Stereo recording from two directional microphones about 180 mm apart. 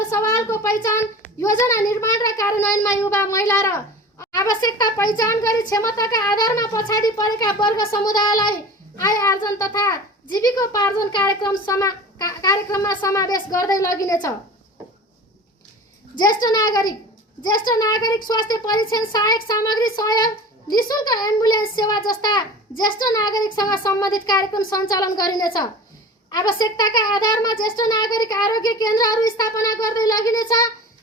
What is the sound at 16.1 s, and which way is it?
Child singing, 25° left (ahead or behind).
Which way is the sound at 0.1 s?
15° left (ahead or behind).